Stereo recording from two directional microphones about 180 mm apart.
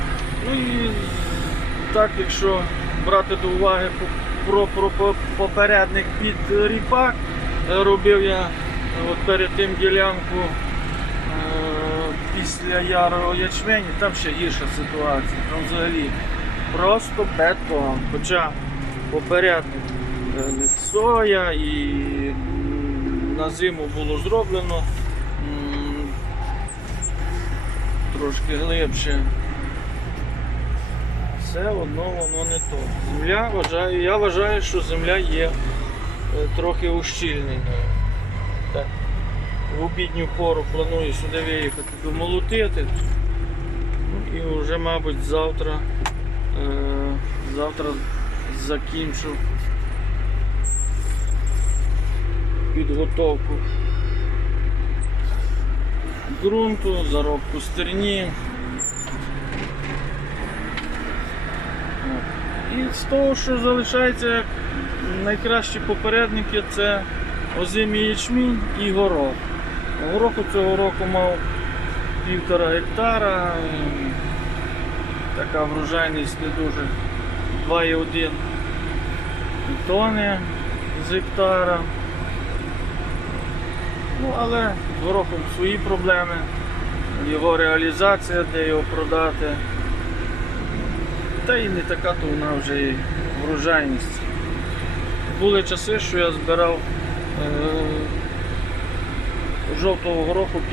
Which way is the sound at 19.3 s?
5° left (ahead or behind).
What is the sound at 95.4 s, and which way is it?
Speech, 5° left (ahead or behind).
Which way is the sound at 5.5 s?
15° left (ahead or behind).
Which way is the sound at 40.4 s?
5° left (ahead or behind).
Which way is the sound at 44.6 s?
5° left (ahead or behind).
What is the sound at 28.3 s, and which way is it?
Speech, 10° left (ahead or behind).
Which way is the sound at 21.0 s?
10° left (ahead or behind).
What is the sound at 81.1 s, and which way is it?
Speech, 10° left (ahead or behind).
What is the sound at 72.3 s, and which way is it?
Speech, 15° left (ahead or behind).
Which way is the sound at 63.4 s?
10° left (ahead or behind).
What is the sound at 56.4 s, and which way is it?
Speech, 10° left (ahead or behind).